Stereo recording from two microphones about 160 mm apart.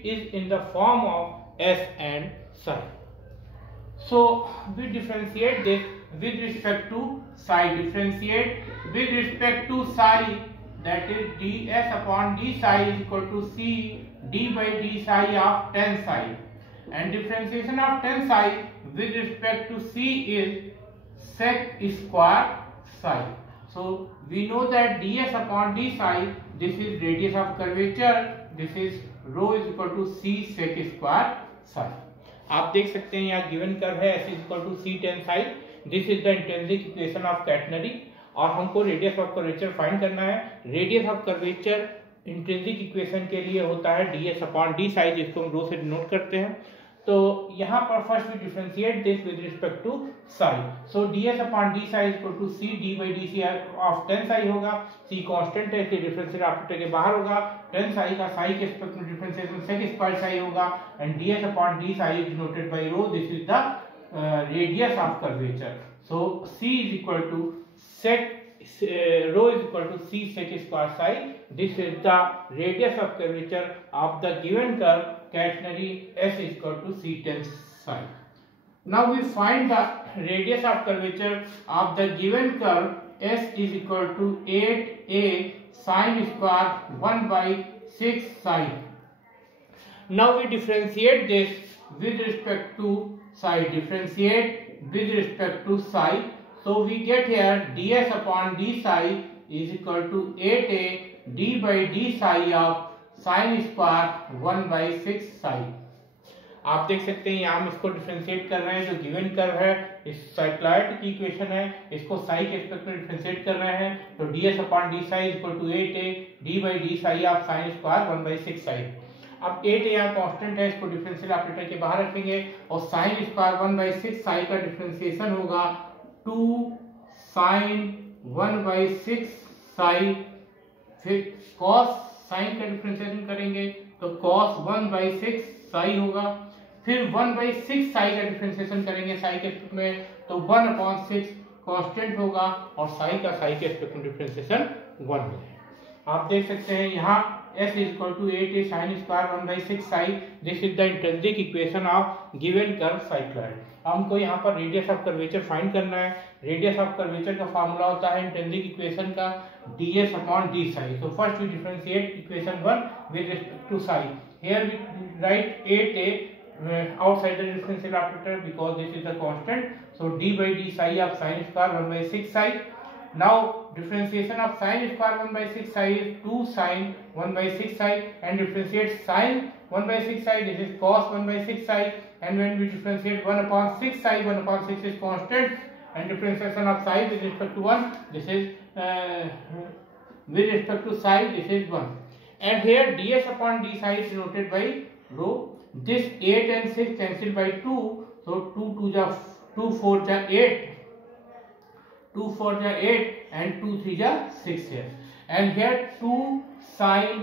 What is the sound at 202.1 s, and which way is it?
Speech, 20° left (ahead or behind).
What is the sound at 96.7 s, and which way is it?
Speech, 25° left (ahead or behind).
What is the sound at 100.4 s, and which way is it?
Speech, 20° left (ahead or behind).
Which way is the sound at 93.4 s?
20° left (ahead or behind).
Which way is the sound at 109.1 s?
30° left (ahead or behind).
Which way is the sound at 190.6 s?
25° left (ahead or behind).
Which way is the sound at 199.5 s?
20° left (ahead or behind).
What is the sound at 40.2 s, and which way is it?
A man's voice, 35° left (ahead or behind).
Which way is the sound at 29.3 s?
20° left (ahead or behind).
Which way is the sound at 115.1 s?
25° left (ahead or behind).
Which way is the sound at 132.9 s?
10° left (ahead or behind).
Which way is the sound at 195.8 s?
20° left (ahead or behind).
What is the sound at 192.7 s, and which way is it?
A woman's voice, 40° left (ahead or behind).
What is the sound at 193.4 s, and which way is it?
Speech, 25° left (ahead or behind).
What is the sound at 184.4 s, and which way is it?
Speech, 20° left (ahead or behind).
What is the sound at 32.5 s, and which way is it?
A man's voice, 50° left (ahead or behind).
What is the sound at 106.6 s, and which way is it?
Speech, 45° left (ahead or behind).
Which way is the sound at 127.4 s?
15° left (ahead or behind).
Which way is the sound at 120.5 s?
25° left (ahead or behind).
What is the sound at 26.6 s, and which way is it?
A man's voice, 20° left (ahead or behind).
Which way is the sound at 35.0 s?
35° left (ahead or behind).